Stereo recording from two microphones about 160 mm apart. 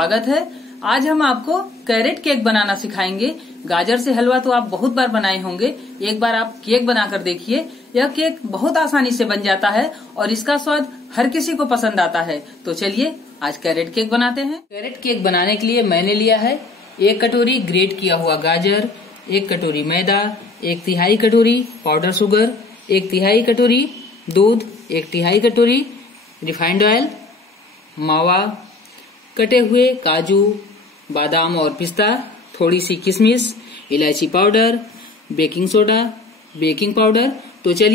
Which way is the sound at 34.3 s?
70° left (ahead or behind).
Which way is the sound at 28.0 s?
85° left.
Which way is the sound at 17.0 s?
90° left.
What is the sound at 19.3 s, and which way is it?
Speech, 85° left.